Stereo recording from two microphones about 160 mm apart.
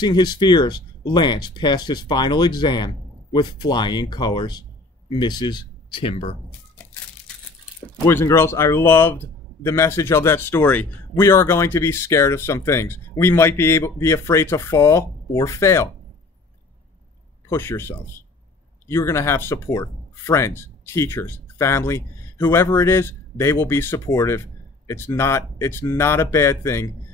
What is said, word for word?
Facing his fears, Lance passed his final exam with flying colors. Missus Timber. Boys and girls, I loved the message of that story. We are going to be scared of some things. We might be able be afraid to fall or fail. Push yourselves. You're going to have support. Friends, teachers, family, whoever it is, they will be supportive. It's not, it's not a bad thing.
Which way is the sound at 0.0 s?
25° left (ahead or behind).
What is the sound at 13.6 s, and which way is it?
Speech, 15° left (ahead or behind).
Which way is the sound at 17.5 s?
15° left (ahead or behind).